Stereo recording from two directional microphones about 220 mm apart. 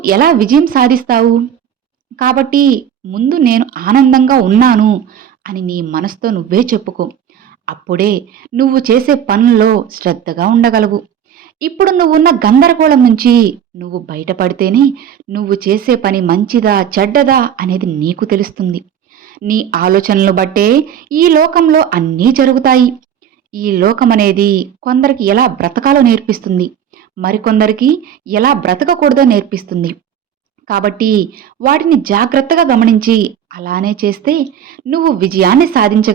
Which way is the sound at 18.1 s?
40° right (ahead or behind).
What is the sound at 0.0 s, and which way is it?
A woman's voice, 40° right (ahead or behind).